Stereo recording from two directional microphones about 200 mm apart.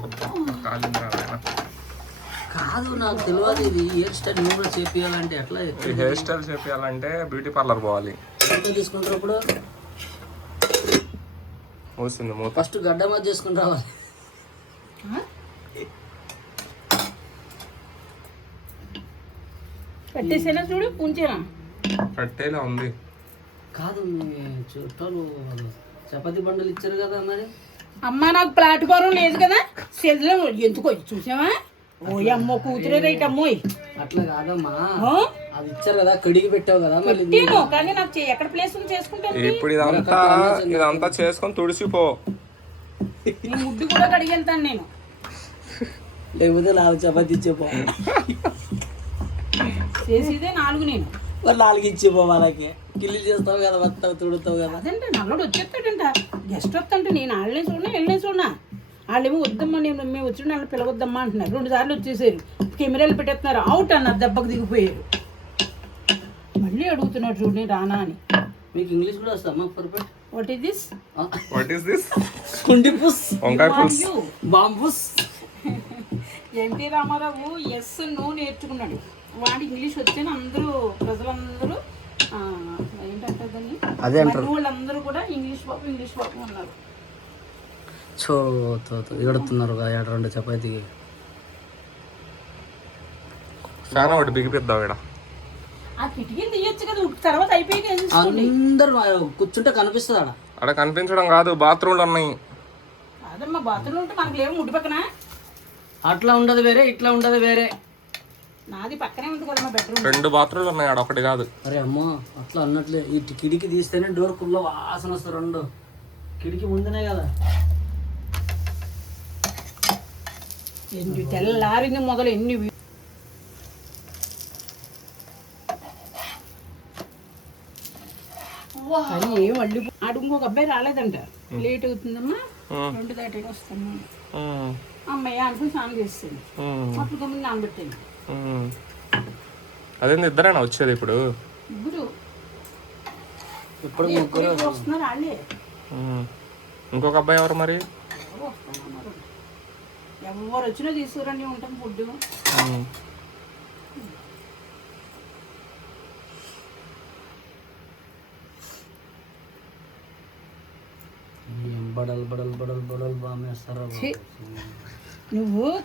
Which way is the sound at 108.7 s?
Centre (ahead or behind).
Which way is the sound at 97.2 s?
Centre (ahead or behind).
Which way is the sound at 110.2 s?
30° right (ahead or behind).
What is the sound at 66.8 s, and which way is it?
A woman's voice, centre (ahead or behind).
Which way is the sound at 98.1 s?
20° left (ahead or behind).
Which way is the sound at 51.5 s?
20° left (ahead or behind).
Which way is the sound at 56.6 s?
5° right (ahead or behind).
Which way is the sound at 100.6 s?
20° right (ahead or behind).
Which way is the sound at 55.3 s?
50° right (ahead or behind).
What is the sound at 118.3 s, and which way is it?
Tick-tock, centre (ahead or behind).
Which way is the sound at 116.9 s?
Centre (ahead or behind).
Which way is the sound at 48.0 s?
5° right (ahead or behind).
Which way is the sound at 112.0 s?
20° left (ahead or behind).